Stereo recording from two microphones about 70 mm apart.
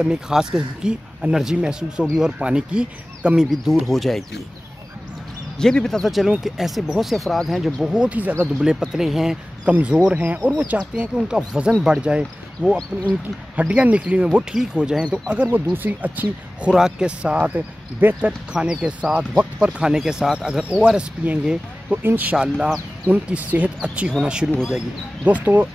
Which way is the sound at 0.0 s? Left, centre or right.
Centre.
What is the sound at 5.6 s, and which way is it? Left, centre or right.
Speech, centre.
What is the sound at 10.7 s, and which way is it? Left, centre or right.
Speech, centre.